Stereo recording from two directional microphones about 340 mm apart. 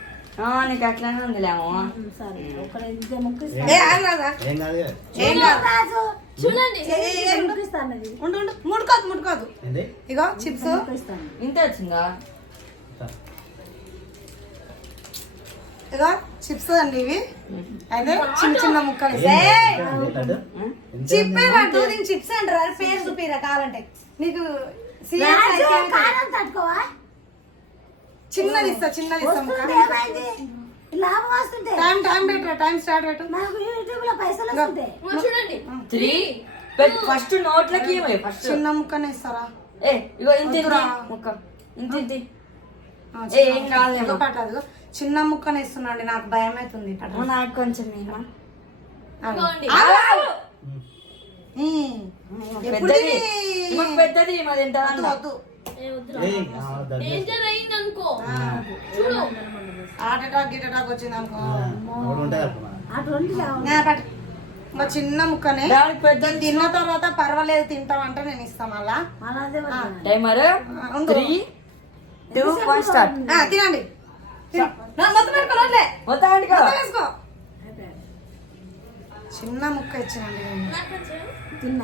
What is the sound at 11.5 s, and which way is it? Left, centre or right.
Speech, centre.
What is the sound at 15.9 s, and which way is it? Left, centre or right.
A woman's voice, centre.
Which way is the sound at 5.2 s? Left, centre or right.
Centre.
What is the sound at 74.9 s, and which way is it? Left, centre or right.
A woman's voice, centre.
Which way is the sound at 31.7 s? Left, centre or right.
Centre.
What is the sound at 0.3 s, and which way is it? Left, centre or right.
Speech, centre.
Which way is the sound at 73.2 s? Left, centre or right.
Centre.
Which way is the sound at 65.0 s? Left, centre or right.
Centre.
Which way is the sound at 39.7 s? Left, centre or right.
Centre.